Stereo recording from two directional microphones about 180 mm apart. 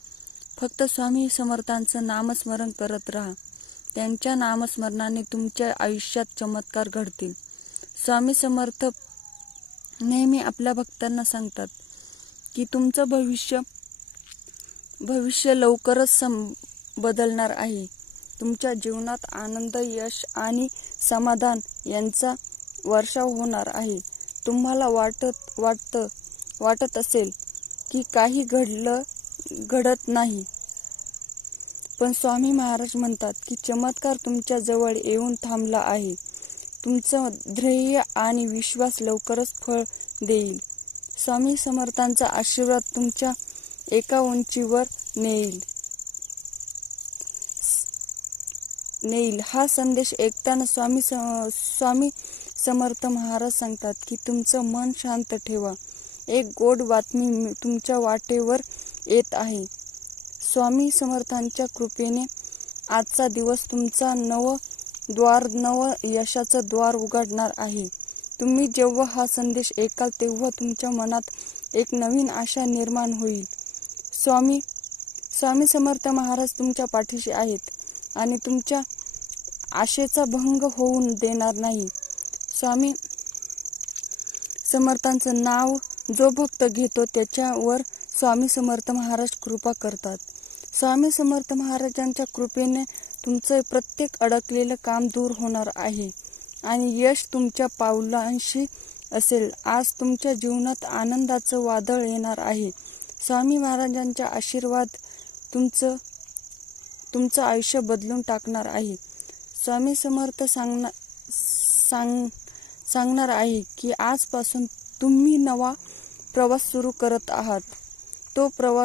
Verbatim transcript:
फक्त स्वामी समर्थांचं नामस्मरण करत राहा. त्यांच्या नामस्मरणाने तुमच्या आयुष्यात चमत्कार घडतील. स्वामी समर्थ नेहमी आपल्या भक्तांना सांगतात की तुमचं भविष्य भविष्य लवकरच सम बदलणार आहे. तुमच्या जीवनात आनंद, यश आणि समाधान यांचा वर्षाव होणार आहे. तुम्हाला वाटत वाटतं वाटत असेल की काही घडलं घडत नाही, पण स्वामी महाराज म्हणतात की चमत्कार तुमच्या जवळ येऊन थांबला आहे. तुमचं ध्येय आणि विश्वास लवकरच फळ देईल. स्वामी समर्थांचा आशीर्वाद तुमच्या एका उंचीवर नेईल नेईल हा संदेश ऐकताना स्वामी स्वामी समर्थ महाराज सांगतात की तुमचं मन शांत ठेवा. एक गोड बातमी तुमच्या वाटेवर येत आहे. स्वामी समर्थांच्या कृपेने आजचा दिवस तुमचा नव द्वार नव यशाचं द्वार उघडणार आहे. तुम्ही जेव्हा हा संदेश ऐकाल तेव्हा तुमच्या मनात एक नवीन आशा निर्माण होईल. स्वामी स्वामी समर्थ महाराज तुमच्या पाठीशी आहेत आणि तुमच्या आशेचा भंग होऊ देणार नाही. स्वामी समर्थांचं नाव जो भक्त घेतो त्याच्यावर स्वामी समर्थ महाराज कृपा करतात. स्वामी समर्थ महाराजांच्या कृपेने तुमचं प्रत्येक अडकलेलं काम दूर होणार आहे आणि यश तुमच्या पावलांशी असेल. आज तुमच्या जीवनात आनंदाचं वादळ येणार आहे. स्वामी महाराजांचा आशीर्वाद तुमचं तुमचं आयुष्य बदलून टाकणार आहे. स्वामी समर्थ सांगणार सांग सांगणार आहे की आजपासून तुम्ही नवा प्रवास सुरू करत आहात. तो प्रवास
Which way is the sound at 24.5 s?
15° left (ahead or behind).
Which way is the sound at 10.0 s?
30° left (ahead or behind).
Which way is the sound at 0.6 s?
30° left (ahead or behind).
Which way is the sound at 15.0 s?
30° left (ahead or behind).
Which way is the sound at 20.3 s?
20° left (ahead or behind).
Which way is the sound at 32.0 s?
20° left (ahead or behind).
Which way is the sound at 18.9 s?
Centre (ahead or behind).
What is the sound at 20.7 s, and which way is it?
Cricket, 20° left (ahead or behind).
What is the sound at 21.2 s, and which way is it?
Speech, 20° left (ahead or behind).